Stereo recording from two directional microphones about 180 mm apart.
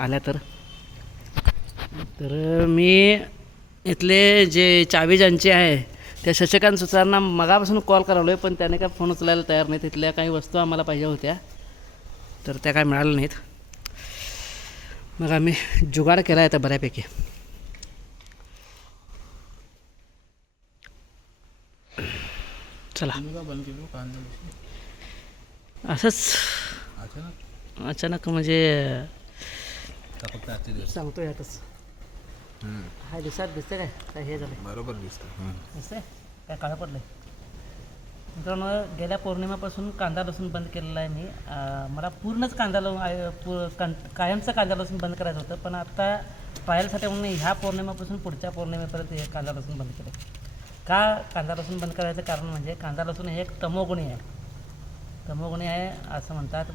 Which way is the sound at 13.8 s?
5° left (ahead or behind).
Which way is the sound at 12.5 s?
5° left (ahead or behind).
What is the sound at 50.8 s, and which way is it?
Speech, 15° left (ahead or behind).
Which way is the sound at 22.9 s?
Centre (ahead or behind).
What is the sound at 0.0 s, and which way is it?
Speech, 5° left (ahead or behind).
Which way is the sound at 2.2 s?
Centre (ahead or behind).